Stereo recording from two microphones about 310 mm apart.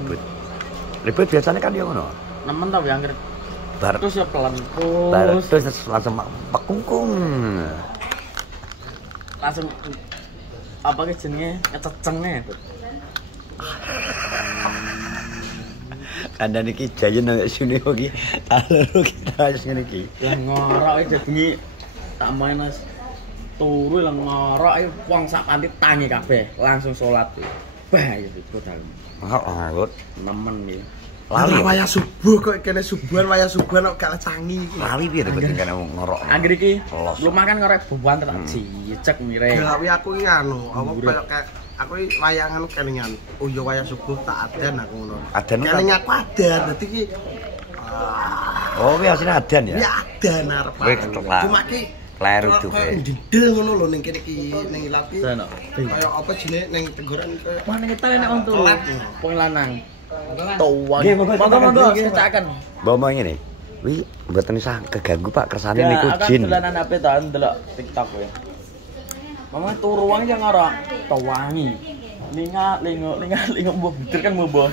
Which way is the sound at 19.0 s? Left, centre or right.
Centre.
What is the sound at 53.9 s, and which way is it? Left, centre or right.
Speech, left.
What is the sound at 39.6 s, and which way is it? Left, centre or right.
Speech, centre.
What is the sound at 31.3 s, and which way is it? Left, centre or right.
A man's voice, centre.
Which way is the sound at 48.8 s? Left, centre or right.
Centre.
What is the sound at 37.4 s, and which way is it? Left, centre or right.
Speech, right.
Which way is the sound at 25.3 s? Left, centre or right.
Right.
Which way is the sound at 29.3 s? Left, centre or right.
Centre.